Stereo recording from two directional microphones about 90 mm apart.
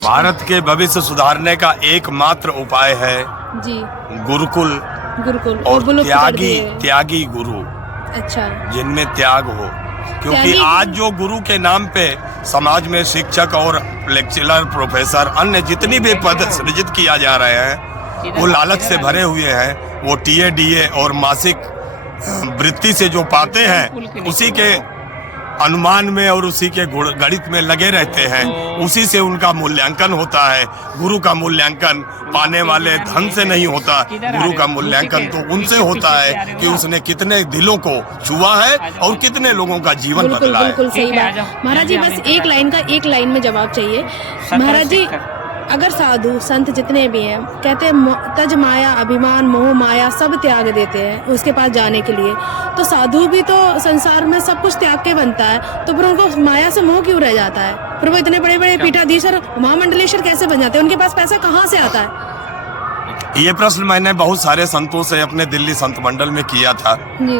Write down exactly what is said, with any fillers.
भारत के भविष्य सुधारने का एकमात्र उपाय है जी गुरुकुल गुरुकुल और त्यागी त्यागी गुरु। अच्छा, जिनमें त्याग हो, क्योंकि आज जो गुरु के नाम पे समाज में शिक्षक और लेक्चरर प्रोफेसर अन्य जितनी भी पद सृजित किया जा रहे हैं वो लालच से भरे हुए हैं। वो टीए डीए और मासिक वृत्ति से जो पाते हैं उसी के अनुमान में और उसी के गणित में लगे रहते हैं, उसी से उनका मूल्यांकन होता है। गुरु का मूल्यांकन पाने वाले धन से नहीं होता, गुरु का मूल्यांकन तो उनसे होता है कि उसने कितने दिलों को छुआ है और कितने लोगों का जीवन बदला है। बिल्कुल सही बात महाराज जी। बस एक लाइन का एक लाइन में जवाब चाहिए महाराज जी। अगर साधु संत जितने भी हैं कहते हैं तज माया अभिमान मोह माया सब त्याग देते हैं उसके पास जाने के लिए, तो साधु भी तो संसार में सब कुछ त्याग के बनता है, तो फिर उनको माया से मोह क्यों रह जाता है? फिर वो इतने बड़े बड़े पीठाधीश्वर महामंडलेश्वर कैसे बन जाते हैं? उनके पास पैसा कहाँ से आता है? ये प्रश्न मैंने बहुत सारे संतों से अपने दिल्ली संत मंडल में किया था जी।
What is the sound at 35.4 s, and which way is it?
Speech, 55° right (ahead or behind).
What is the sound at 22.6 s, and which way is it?
A man's voice, 35° right (ahead or behind).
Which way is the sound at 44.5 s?
5° right (ahead or behind).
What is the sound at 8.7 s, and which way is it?
A man's voice, 30° right (ahead or behind).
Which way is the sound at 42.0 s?
90° right.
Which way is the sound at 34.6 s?
40° right (ahead or behind).